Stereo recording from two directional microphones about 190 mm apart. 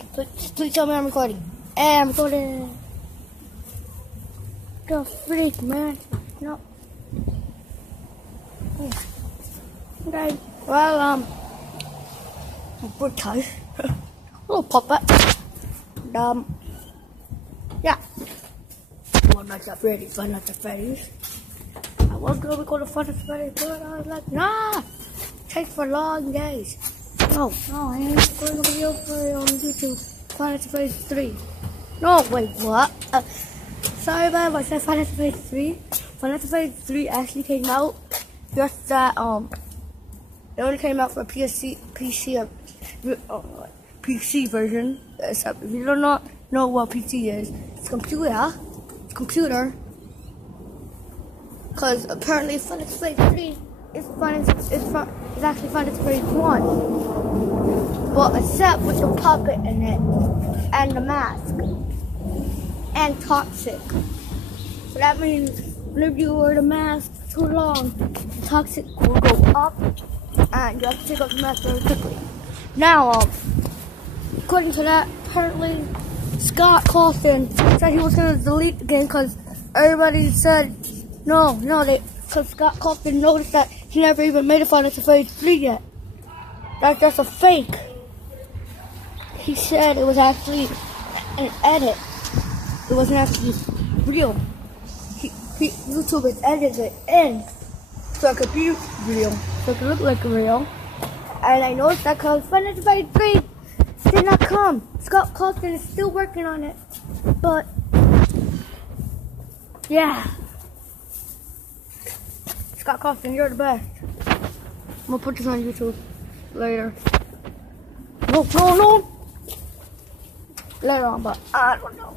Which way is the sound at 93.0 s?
35° left (ahead or behind).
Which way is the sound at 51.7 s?
10° right (ahead or behind).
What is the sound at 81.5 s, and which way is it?
Speech, 20° left (ahead or behind).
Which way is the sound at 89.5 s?
35° left (ahead or behind).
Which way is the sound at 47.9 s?
10° right (ahead or behind).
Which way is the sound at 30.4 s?
10° right (ahead or behind).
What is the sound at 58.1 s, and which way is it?
A woman's voice, centre (ahead or behind).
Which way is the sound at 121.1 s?
10° left (ahead or behind).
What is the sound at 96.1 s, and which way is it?
A woman's voice, 5° left (ahead or behind).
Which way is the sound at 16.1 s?
15° left (ahead or behind).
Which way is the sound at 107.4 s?
15° right (ahead or behind).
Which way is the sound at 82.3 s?
35° left (ahead or behind).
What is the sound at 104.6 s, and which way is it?
Speech, 5° right (ahead or behind).